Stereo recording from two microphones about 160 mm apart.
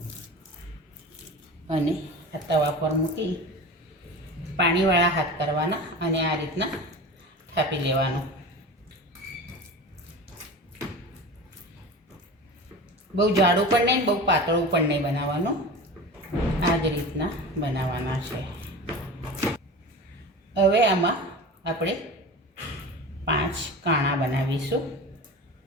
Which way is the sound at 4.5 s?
90° right.